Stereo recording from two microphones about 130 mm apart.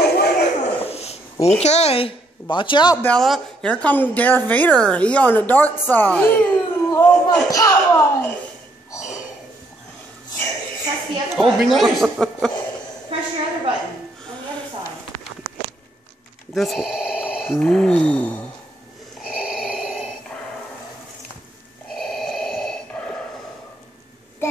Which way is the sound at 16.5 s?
Centre (ahead or behind).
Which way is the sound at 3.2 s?
5° left (ahead or behind).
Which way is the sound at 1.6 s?
55° left (ahead or behind).